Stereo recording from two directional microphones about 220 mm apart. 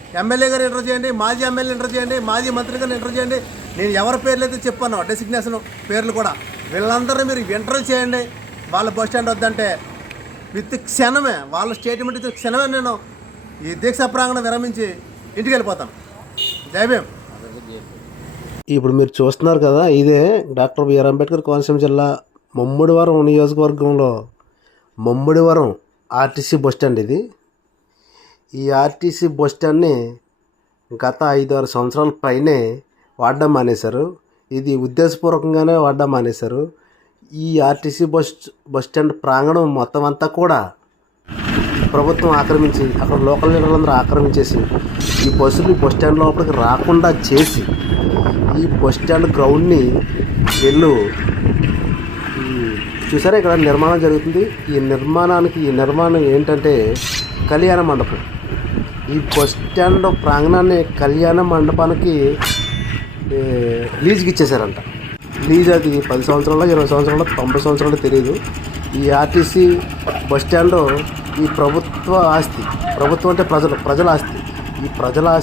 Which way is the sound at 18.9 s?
30° left (ahead or behind).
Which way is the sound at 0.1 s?
10° right (ahead or behind).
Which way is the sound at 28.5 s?
15° left (ahead or behind).